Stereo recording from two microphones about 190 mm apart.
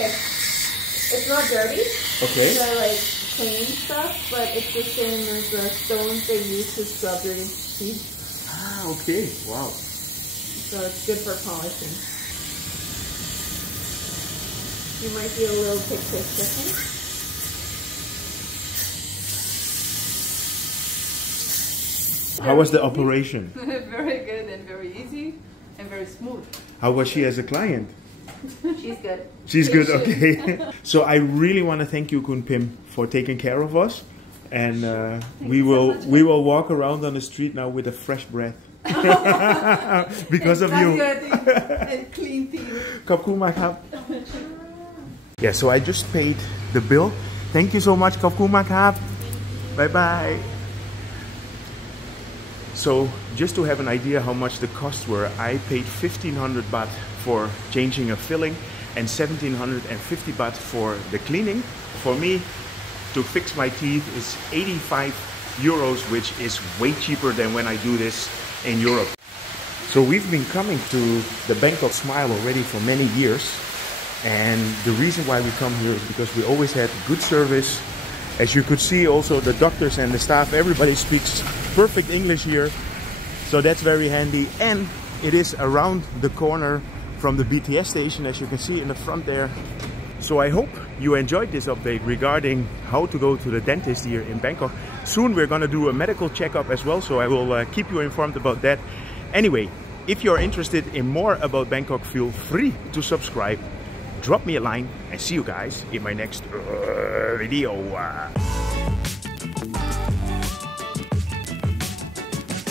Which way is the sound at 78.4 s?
20° left (ahead or behind).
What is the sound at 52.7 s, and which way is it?
Speech, 10° left (ahead or behind).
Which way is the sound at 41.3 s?
55° left (ahead or behind).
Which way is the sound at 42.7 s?
20° left (ahead or behind).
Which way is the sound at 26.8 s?
40° left (ahead or behind).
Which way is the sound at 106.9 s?
Centre (ahead or behind).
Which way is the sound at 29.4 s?
50° left (ahead or behind).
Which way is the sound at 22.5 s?
30° left (ahead or behind).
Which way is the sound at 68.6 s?
Centre (ahead or behind).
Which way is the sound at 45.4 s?
15° left (ahead or behind).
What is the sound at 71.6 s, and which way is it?
Speech, 15° left (ahead or behind).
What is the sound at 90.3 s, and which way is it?
Speech, 10° left (ahead or behind).